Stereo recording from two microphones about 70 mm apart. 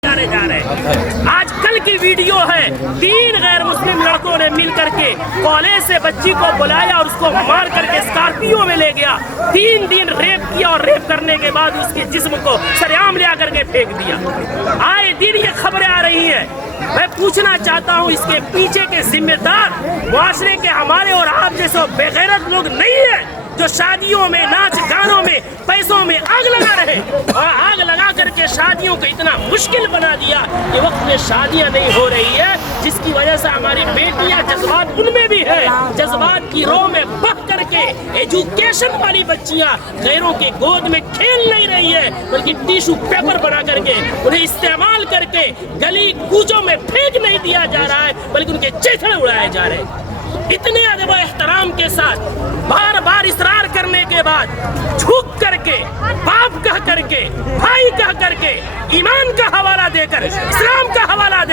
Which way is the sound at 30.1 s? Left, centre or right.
Left.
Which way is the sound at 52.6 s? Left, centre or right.
Left.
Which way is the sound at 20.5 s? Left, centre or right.
Left.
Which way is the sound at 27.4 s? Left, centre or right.
Left.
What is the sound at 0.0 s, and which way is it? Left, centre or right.
Speech, left.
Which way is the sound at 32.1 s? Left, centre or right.
Left.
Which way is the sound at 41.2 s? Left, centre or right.
Left.